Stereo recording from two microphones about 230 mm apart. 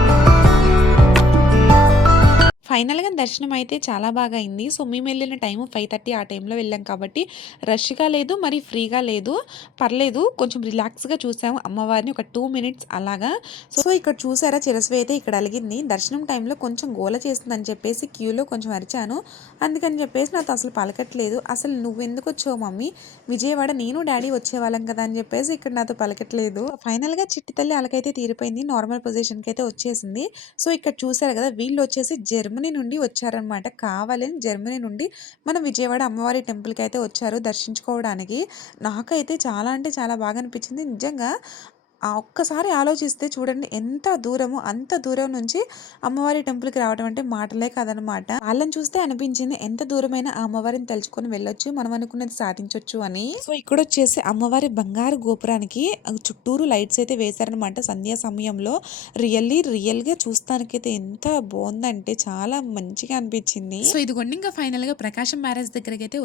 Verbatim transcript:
ఫైనల్గా దర్శనం అయితే చాలా బాగా అయింది. సో మేము వెళ్ళిన టైము ఫైవ్ థర్టీ ఆ టైంలో వెళ్ళాం కాబట్టి రష్గా లేదు, మరి ఫ్రీగా లేదు, పర్లేదు, కొంచెం రిలాక్స్గా చూసాము అమ్మవారిని ఒక టూ మినిట్స్ అలాగా. సో ఇక్కడ చూసారా చిరస్వి అయితే ఇక్కడ అలిగింది. దర్శనం టైంలో కొంచెం గోల చేస్తుందని చెప్పేసి క్యూలో కొంచెం అరిచాను, అందుకని చెప్పేసి నాతో అసలు పలకట్లేదు. అసలు నువ్వెందుకు వచ్చావు మమ్మీ, విజయవాడ నేను డాడీ వచ్చేవాళ్ళం కదా అని చెప్పేసి ఇక్కడ నాతో పలకట్లేదు. ఫైనల్గా చిట్టి తల్లి అలకైతే తీరిపోయింది, నార్మల్ పొజిషన్కి అయితే వచ్చేసింది. సో ఇక్కడ చూసారు కదా వీళ్ళు వచ్చేసి జర్మనీ నుండి వచ్చారనమాట, కావాలని జర్మనీ నుండి మన విజయవాడ అమ్మవారి టెంపుల్కి అయితే వచ్చారు దర్శించుకోవడానికి. నాకైతే చాలా అంటే చాలా బాగా అనిపించింది నిజంగా. ఒక్కసారి ఆలోచిస్తే చూడండి ఎంత దూరము, అంత దూరం నుంచి అమ్మవారి టెంపుల్కి రావడం అంటే మాటలే కాదనమాట. వాళ్ళని చూస్తే అనిపించింది ఎంత దూరమైన ఆ అమ్మవారిని తలుచుకొని వెళ్ళొచ్చు, మనం అనుకున్నది సాధించవచ్చు అని. సో ఇక్కడ వచ్చేసి అమ్మవారి బంగారు గోపురానికి చుట్టూరు లైట్స్ అయితే వేశారనమాట సంధ్యా సమయంలో. రియల్లీ రియల్ గా చూస్తానికైతే ఎంత బాగుందంటే చాలా మంచిగా అనిపించింది. సో ఇదిగోండి ఇంకా ఫైనల్ గా ప్రకాశం మ్యారేజ్ దగ్గరకి అయితే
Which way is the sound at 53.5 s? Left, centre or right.
Left.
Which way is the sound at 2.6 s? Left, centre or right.
Left.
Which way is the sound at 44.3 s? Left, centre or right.
Centre.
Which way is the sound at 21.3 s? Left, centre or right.
Left.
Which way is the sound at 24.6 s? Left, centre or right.
Centre.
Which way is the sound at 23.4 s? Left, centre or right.
Left.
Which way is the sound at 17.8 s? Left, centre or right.
Left.